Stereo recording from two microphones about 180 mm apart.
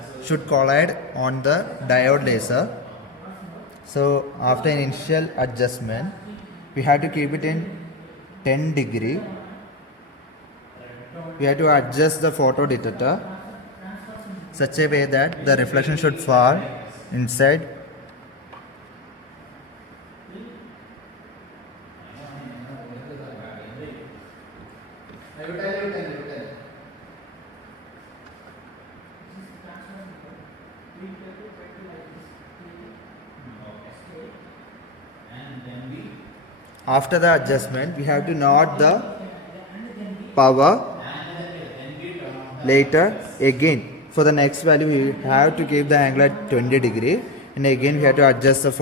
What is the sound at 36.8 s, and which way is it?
A man's voice, 90° left.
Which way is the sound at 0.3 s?
90° left.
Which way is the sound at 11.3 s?
65° left (ahead or behind).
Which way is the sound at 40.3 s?
5° left (ahead or behind).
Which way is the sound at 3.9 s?
65° left (ahead or behind).